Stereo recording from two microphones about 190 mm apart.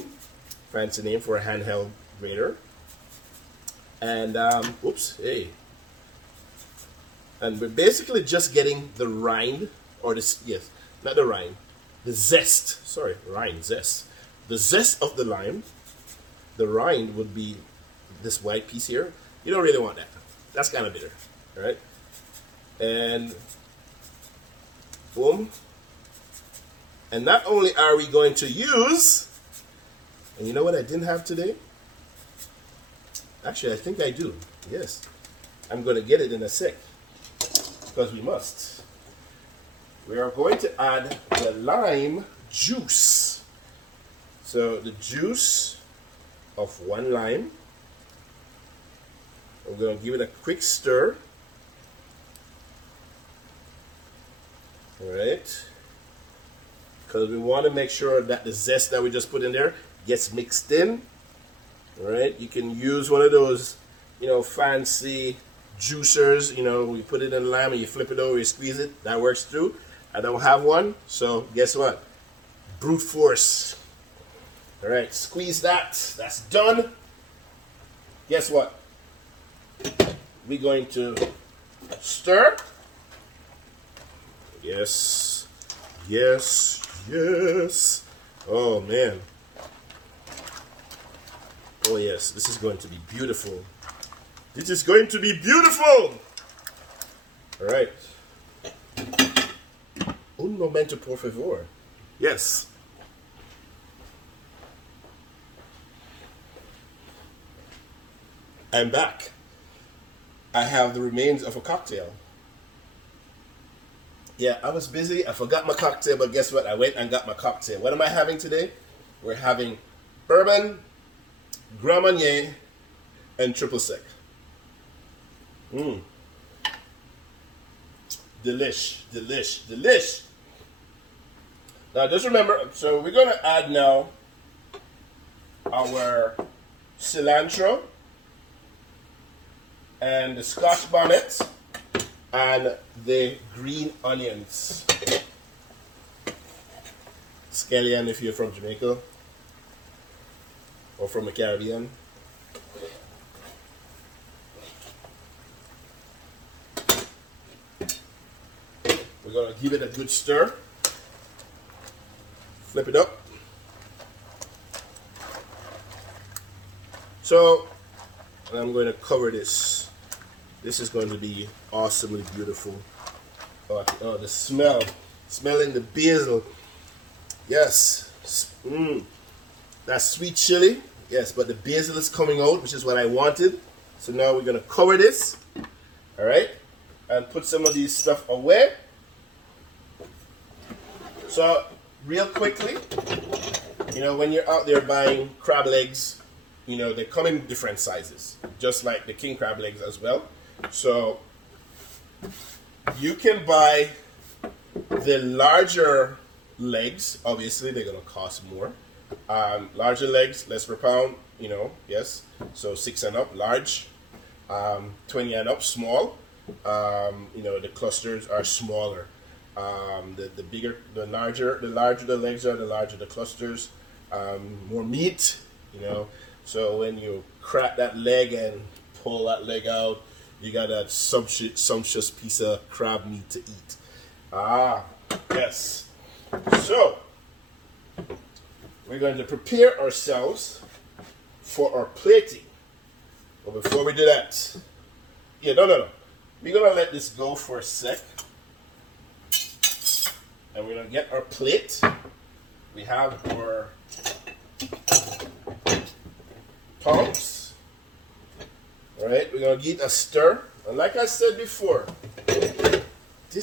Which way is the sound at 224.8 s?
20° right (ahead or behind).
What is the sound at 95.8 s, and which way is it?
Tick-tock, 20° right (ahead or behind).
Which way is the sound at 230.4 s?
25° right (ahead or behind).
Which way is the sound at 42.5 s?
25° right (ahead or behind).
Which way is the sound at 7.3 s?
20° right (ahead or behind).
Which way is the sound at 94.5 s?
15° right (ahead or behind).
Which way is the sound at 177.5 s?
20° right (ahead or behind).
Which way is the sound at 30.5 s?
20° right (ahead or behind).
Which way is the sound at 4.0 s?
20° right (ahead or behind).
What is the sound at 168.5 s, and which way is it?
Speech, 20° right (ahead or behind).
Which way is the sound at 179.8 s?
20° right (ahead or behind).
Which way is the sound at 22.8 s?
20° right (ahead or behind).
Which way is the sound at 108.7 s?
25° right (ahead or behind).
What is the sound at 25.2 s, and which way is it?
Speech, 20° right (ahead or behind).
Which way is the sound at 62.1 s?
15° right (ahead or behind).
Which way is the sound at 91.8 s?
20° right (ahead or behind).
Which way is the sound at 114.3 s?
25° right (ahead or behind).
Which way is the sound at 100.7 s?
25° right (ahead or behind).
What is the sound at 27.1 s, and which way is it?
Speech, 20° right (ahead or behind).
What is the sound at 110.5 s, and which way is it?
Speech, 25° right (ahead or behind).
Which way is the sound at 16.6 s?
20° right (ahead or behind).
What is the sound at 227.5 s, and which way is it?
Speech, 20° right (ahead or behind).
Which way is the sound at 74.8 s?
20° right (ahead or behind).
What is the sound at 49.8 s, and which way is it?
A man's voice, 15° right (ahead or behind).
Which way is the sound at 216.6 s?
25° right (ahead or behind).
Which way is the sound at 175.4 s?
20° right (ahead or behind).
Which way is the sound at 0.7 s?
20° right (ahead or behind).